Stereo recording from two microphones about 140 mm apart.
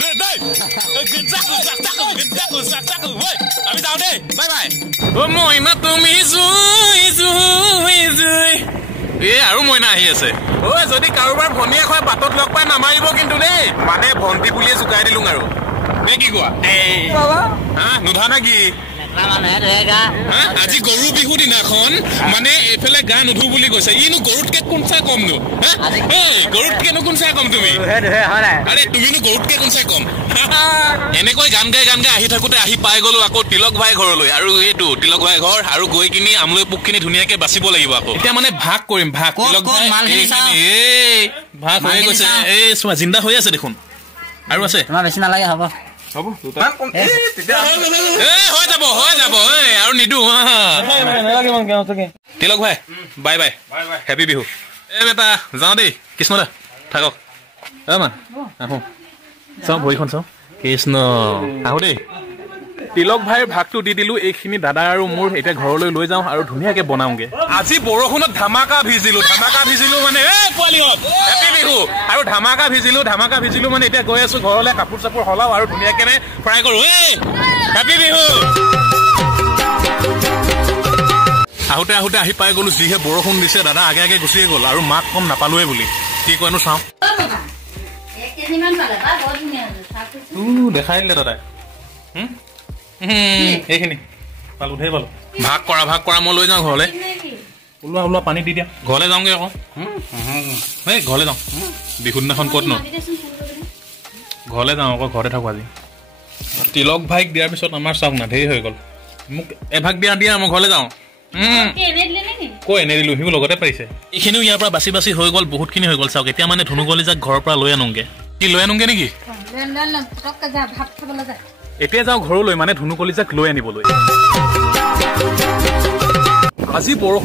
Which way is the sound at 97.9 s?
15° right (ahead or behind).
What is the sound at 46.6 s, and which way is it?
Speech, 20° left (ahead or behind).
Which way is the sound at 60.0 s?
20° right (ahead or behind).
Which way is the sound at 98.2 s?
5° right (ahead or behind).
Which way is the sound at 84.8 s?
15° left (ahead or behind).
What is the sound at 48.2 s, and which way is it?
A man's voice, centre (ahead or behind).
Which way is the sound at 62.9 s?
5° left (ahead or behind).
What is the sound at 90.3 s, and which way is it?
A man's voice, 20° right (ahead or behind).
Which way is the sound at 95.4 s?
5° left (ahead or behind).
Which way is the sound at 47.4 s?
90° right.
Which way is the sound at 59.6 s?
30° right (ahead or behind).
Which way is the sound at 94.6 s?
15° right (ahead or behind).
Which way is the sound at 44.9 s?
25° right (ahead or behind).